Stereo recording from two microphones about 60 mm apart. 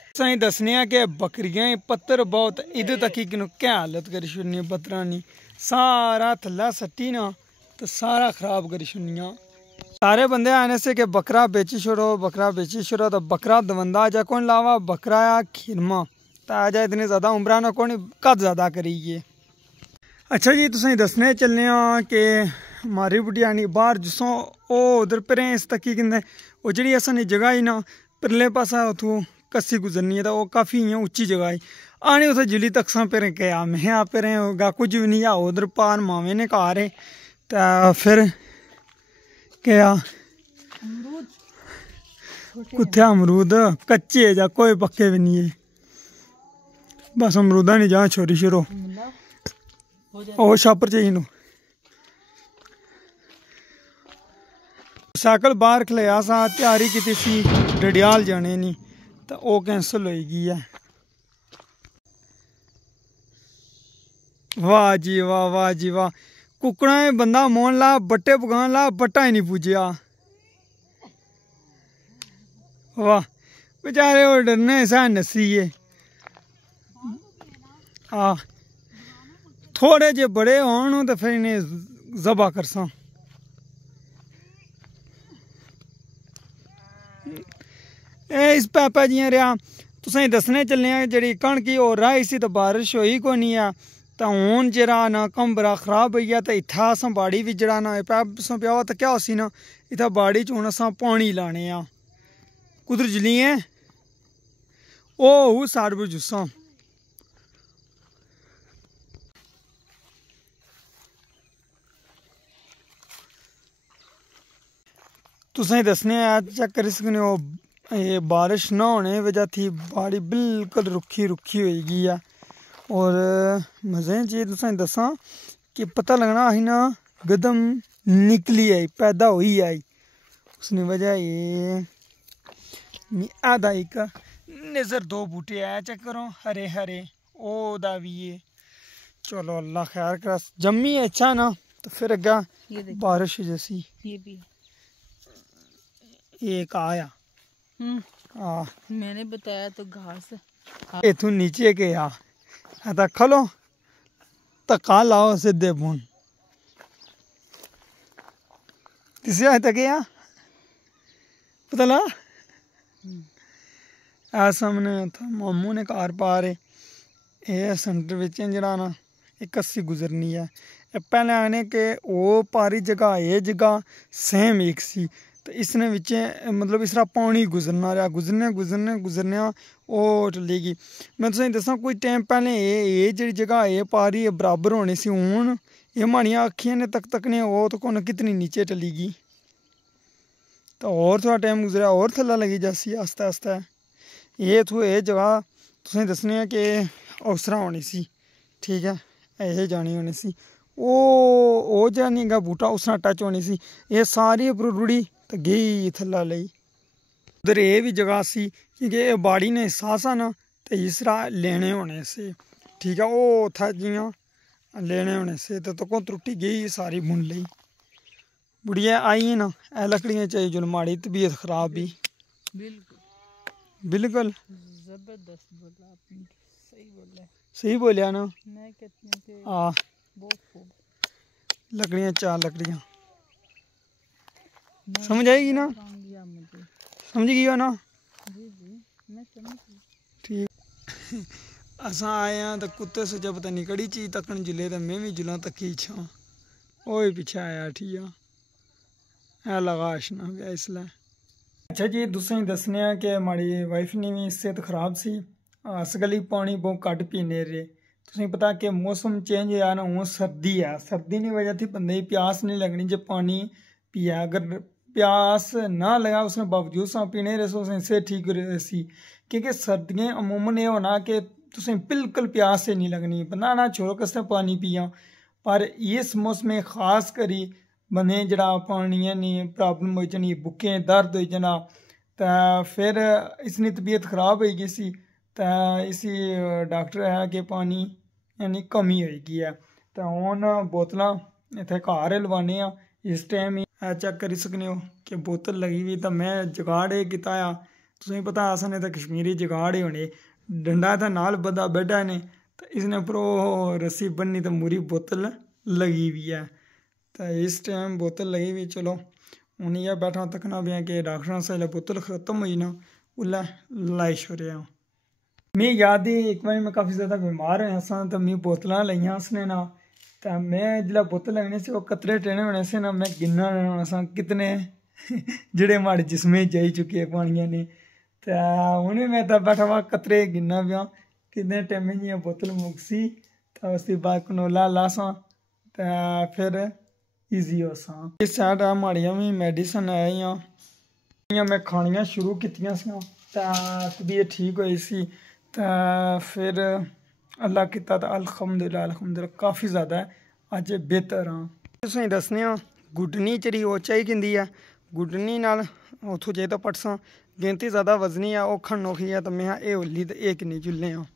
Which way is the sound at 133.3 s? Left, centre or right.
Right.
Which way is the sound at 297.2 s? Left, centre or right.
Right.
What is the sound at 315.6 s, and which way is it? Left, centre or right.
A man's voice, right.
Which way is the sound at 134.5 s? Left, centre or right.
Centre.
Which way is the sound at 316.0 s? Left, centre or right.
Right.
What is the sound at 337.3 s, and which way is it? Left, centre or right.
Speech, right.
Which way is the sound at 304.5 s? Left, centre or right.
Centre.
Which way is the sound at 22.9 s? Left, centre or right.
Right.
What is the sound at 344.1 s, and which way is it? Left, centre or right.
Speech, right.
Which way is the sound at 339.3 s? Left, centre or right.
Centre.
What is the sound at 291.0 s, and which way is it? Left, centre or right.
Speech, right.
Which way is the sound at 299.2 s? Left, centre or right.
Right.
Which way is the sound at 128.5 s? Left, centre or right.
Right.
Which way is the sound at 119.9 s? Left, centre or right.
Right.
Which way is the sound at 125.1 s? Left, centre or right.
Right.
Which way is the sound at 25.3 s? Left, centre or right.
Right.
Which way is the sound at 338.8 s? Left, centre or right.
Right.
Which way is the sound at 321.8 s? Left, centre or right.
Right.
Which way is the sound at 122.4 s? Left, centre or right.
Right.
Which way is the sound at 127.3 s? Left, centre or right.
Right.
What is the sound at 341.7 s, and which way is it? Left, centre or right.
Speech, right.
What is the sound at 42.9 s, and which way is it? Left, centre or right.
Speech, right.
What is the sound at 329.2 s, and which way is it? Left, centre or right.
Speech, right.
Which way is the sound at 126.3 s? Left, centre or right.
Right.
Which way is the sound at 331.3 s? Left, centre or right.
Right.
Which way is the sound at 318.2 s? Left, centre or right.
Right.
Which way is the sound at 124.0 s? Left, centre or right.
Right.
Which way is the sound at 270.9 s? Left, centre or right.
Centre.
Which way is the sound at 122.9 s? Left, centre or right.
Right.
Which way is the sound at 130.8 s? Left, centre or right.
Right.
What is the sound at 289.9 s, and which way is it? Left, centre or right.
Speech, right.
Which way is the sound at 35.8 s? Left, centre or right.
Centre.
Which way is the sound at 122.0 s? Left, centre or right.
Right.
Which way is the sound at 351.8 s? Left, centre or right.
Centre.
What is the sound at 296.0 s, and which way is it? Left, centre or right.
A man's voice, right.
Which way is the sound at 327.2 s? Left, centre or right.
Right.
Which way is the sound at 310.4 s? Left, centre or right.
Right.